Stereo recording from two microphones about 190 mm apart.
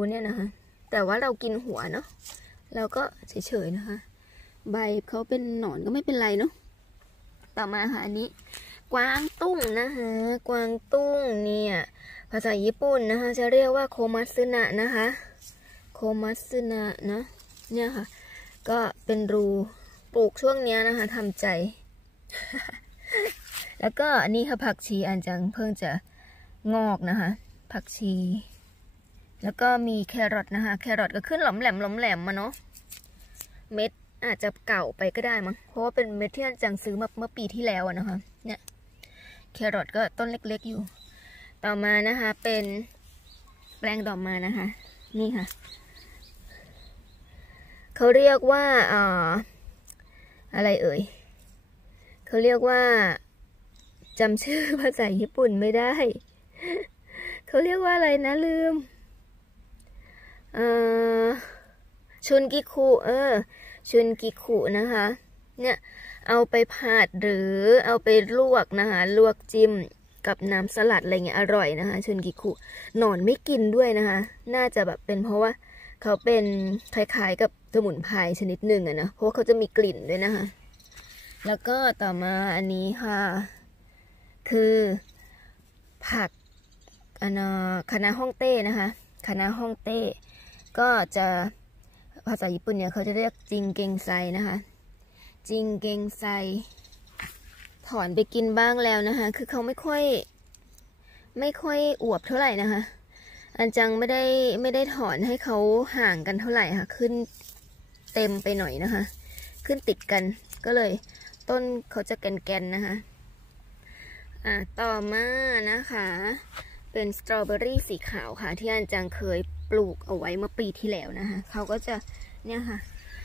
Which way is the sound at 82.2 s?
15° left (ahead or behind).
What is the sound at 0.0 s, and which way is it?
A child's voice, 10° left (ahead or behind).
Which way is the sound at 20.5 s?
15° left (ahead or behind).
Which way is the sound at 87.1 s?
15° left (ahead or behind).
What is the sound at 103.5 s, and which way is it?
Speech, 15° left (ahead or behind).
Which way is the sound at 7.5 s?
15° left (ahead or behind).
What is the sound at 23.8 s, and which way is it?
Speech, 10° left (ahead or behind).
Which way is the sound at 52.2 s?
10° left (ahead or behind).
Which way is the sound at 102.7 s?
20° left (ahead or behind).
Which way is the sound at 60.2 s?
10° left (ahead or behind).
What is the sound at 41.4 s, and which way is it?
Speech, 5° left (ahead or behind).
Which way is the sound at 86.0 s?
15° left (ahead or behind).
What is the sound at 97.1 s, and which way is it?
Dog, 45° left (ahead or behind).